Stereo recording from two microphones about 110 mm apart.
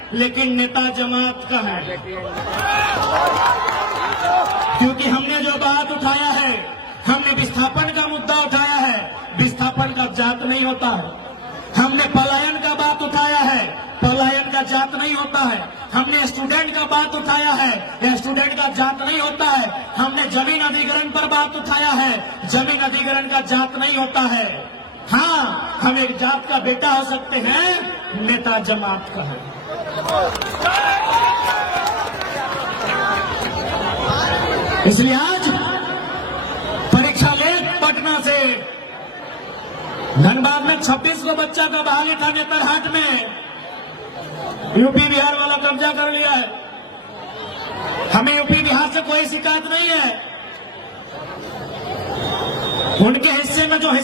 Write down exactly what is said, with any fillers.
लेकिन नेता जमात का है, क्योंकि हमने जो बात उठाया है, हमने विस्थापन का मुद्दा उठाया है। विस्थापन का जात नहीं होता है। हमने पलायन का बात उठाया है, पलायन का जात नहीं होता है। हमने स्टूडेंट का बात उठाया है, स्टूडेंट का जात नहीं होता है। हमने जमीन अधिग्रहण पर बात उठाया है, जमीन अधिग्रहण का जात नहीं होता है। हाँ, हम एक जात का बेटा हो सकते हैं, नेता जमात का है। इसलिए आज परीक्षा ले पटना से धनबाद में छब्बीस को बच्चा का बहाली था, नेतरहाट में यूपी बिहार वाला कब्जा कर लिया है। हमें यूपी बिहार से कोई शिकायत नहीं है। उनके हिस्से में जो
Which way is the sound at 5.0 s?
70° left (ahead or behind).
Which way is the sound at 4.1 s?
45° right (ahead or behind).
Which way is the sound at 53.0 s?
35° left (ahead or behind).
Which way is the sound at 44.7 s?
30° left (ahead or behind).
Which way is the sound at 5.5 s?
50° left (ahead or behind).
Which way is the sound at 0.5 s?
45° left (ahead or behind).